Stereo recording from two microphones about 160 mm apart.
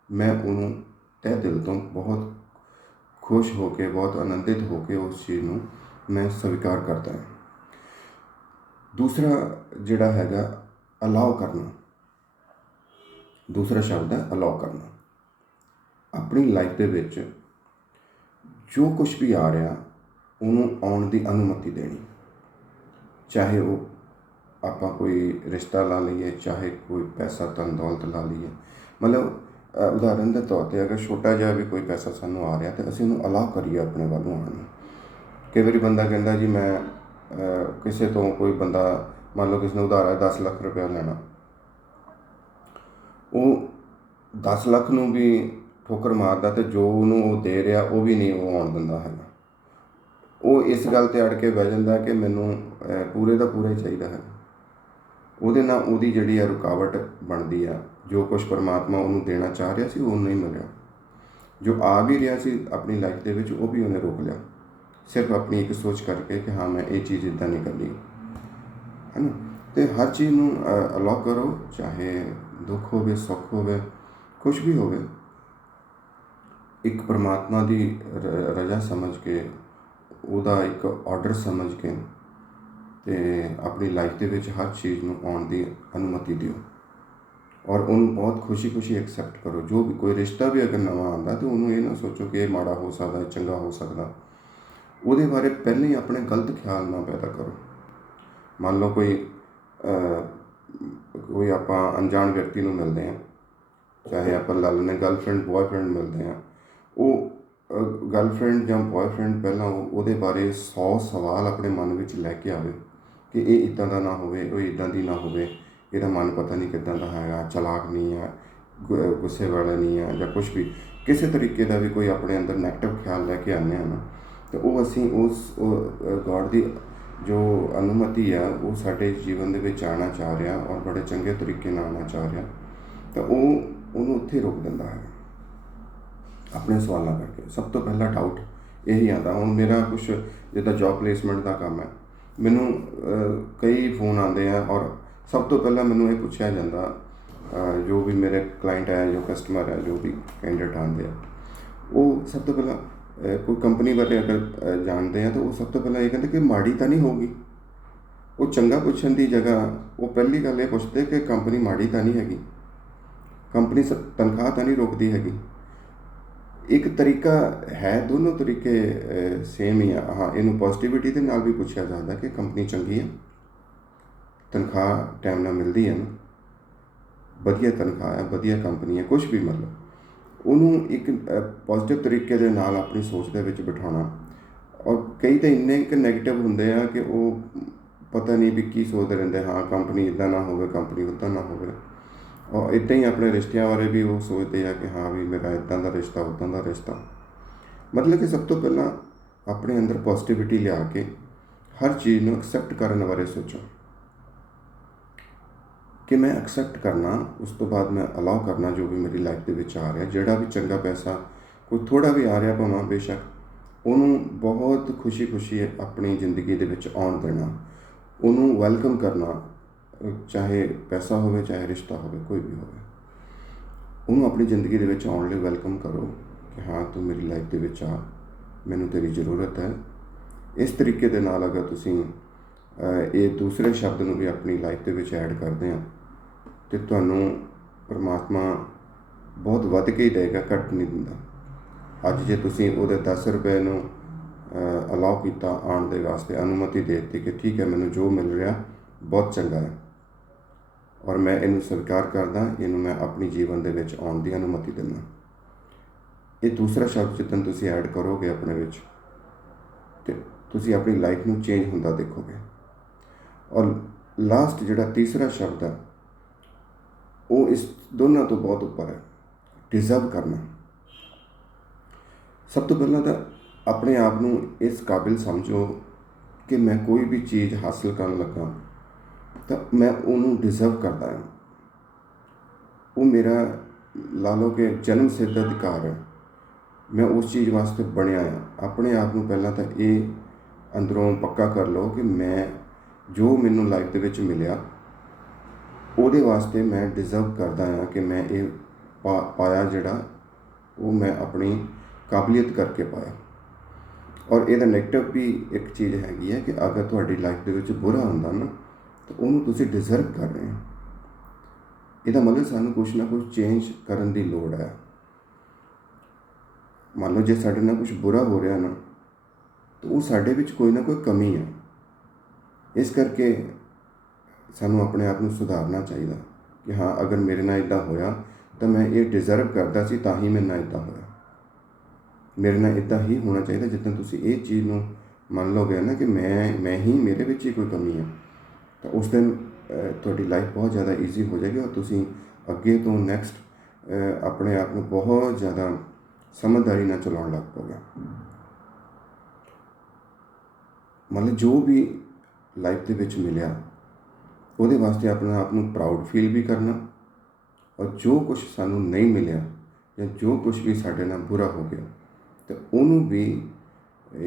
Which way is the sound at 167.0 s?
20° left (ahead or behind).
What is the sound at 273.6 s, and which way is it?
Speech, 15° left (ahead or behind).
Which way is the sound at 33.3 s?
20° left (ahead or behind).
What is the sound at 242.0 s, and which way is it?
Speech, 15° left (ahead or behind).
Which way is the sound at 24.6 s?
20° left (ahead or behind).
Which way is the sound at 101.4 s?
15° left (ahead or behind).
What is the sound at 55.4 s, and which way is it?
Speech, 20° left (ahead or behind).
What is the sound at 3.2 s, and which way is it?
Speech, 20° left (ahead or behind).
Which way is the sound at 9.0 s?
15° left (ahead or behind).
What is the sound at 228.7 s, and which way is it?
Speech, 15° left (ahead or behind).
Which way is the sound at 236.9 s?
20° left (ahead or behind).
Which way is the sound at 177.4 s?
15° left (ahead or behind).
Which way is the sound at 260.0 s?
20° left (ahead or behind).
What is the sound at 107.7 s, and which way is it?
Speech, 20° left (ahead or behind).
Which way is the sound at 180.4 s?
20° left (ahead or behind).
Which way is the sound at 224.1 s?
15° left (ahead or behind).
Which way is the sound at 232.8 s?
15° left (ahead or behind).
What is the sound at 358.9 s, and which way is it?
Speech, 15° left (ahead or behind).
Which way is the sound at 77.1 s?
25° left (ahead or behind).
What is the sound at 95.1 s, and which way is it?
Speech, 15° left (ahead or behind).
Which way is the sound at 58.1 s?
20° left (ahead or behind).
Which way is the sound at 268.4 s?
15° left (ahead or behind).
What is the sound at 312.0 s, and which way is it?
Speech, 20° left (ahead or behind).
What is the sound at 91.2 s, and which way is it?
Speech, 20° left (ahead or behind).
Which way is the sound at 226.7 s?
15° left (ahead or behind).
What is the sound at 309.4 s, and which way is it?
Speech, 15° left (ahead or behind).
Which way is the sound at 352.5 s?
15° left (ahead or behind).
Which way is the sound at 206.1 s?
15° left (ahead or behind).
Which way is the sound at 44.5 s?
20° left (ahead or behind).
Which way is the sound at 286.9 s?
15° left (ahead or behind).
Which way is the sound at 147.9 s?
15° left (ahead or behind).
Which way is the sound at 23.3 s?
15° left (ahead or behind).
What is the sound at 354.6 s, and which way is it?
Speech, 15° left (ahead or behind).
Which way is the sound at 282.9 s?
20° left (ahead or behind).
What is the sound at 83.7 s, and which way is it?
Speech, 20° left (ahead or behind).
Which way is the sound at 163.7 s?
15° left (ahead or behind).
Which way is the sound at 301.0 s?
20° left (ahead or behind).